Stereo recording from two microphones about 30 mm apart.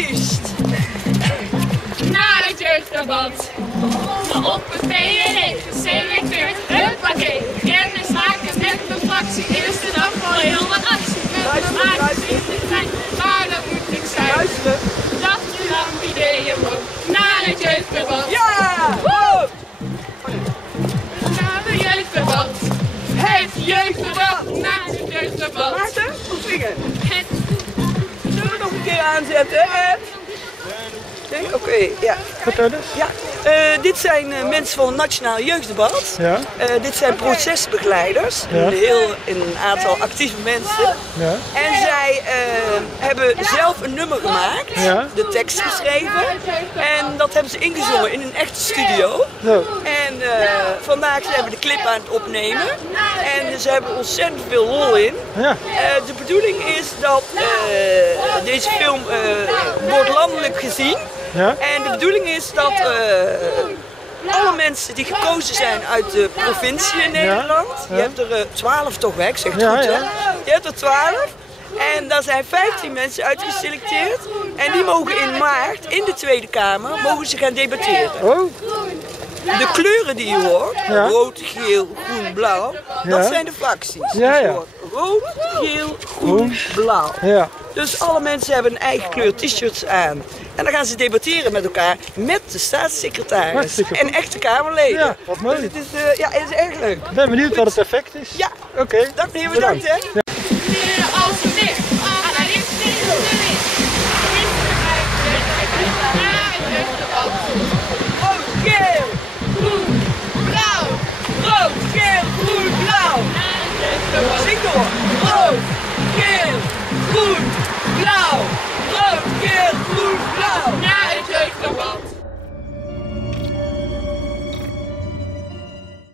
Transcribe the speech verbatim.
Juist. Na het jeugddebat. Op het P N E geselecteerd. Huppakee. Kennis maken met de fractie. Eerste dag al heel wat actie. Met de maatjes in de trein. Maar dat moet ik zijn. Dat je lang ideeën wordt. Na het jeugddebat. Ja! Woe! Na het jeugddebat. Het jeugddebat. Na het jeugddebat. Maarten, goed zingen. Het. Zullen we nog een keer aanzetten? En... Nee? Oké, okay, ja. Vertel eens. Ja. Uh, dit zijn uh, mensen van het Nationaal Jeugddebat. Ja. Uh, dit zijn procesbegeleiders. Ja. Een, heel, een aantal actieve mensen. Ja. En zij uh, hebben zelf een nummer gemaakt. Ja. De tekst geschreven. En dat hebben ze ingezongen in een echte studio. Zo. En uh, vandaag zijn we de clip aan het opnemen. En ze hebben ontzettend veel lol in. Ja. Uh, de bedoeling is dat uh, deze film uh, wordt landelijk gezien. Ja? En de bedoeling is dat uh, alle mensen die gekozen zijn uit de provincie in Nederland, ja? Ja. Je hebt er twaalf uh, toch weg, zegt ja, goed hè? Ja. Je hebt er twaalf en daar zijn vijftien mensen uitgeselecteerd en die mogen in maart in de Tweede Kamer mogen ze gaan debatteren. Oh. De kleuren die je hoort, ja? Rood, geel, groen, blauw, ja? Dat zijn de fracties. Ja, ja. Rood, geel, groen, blauw. Ja. Dus alle mensen hebben een eigen kleur t-shirts aan. En dan gaan ze debatteren met elkaar, met de staatssecretaris en echte Kamerleden. Ja, wat mooi. Dus het is, uh, ja, het is erg leuk. Ik ben benieuwd wat het effect is. Ja, oké. Okay. Dank meneer, bedankt hè. Ja. Zing door! Rood, geel, groen, blauw! Rood, geel, groen, blauw! Na het jeugddebat!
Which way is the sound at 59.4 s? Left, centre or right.
Right.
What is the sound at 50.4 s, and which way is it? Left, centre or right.
Speech, right.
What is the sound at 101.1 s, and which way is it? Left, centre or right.
Music, right.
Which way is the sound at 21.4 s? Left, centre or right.
Centre.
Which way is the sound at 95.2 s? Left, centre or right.
Centre.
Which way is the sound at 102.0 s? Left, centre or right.
Centre.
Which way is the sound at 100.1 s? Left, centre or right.
Right.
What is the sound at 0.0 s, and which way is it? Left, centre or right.
Speech, centre.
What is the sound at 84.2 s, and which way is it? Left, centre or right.
Speech, centre.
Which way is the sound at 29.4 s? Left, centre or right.
Right.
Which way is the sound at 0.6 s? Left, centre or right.
Centre.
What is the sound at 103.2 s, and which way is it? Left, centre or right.
Waterfall, right.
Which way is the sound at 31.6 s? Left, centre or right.
Centre.